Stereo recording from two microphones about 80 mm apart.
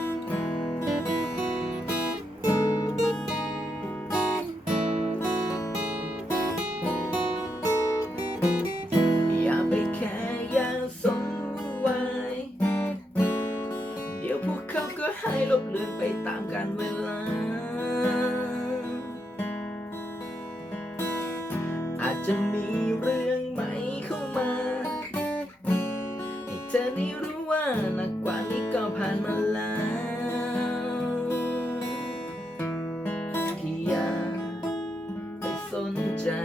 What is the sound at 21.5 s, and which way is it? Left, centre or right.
Music, left.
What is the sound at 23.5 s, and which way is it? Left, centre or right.
Music, centre.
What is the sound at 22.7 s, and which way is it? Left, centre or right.
Music, centre.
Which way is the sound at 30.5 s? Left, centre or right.
Centre.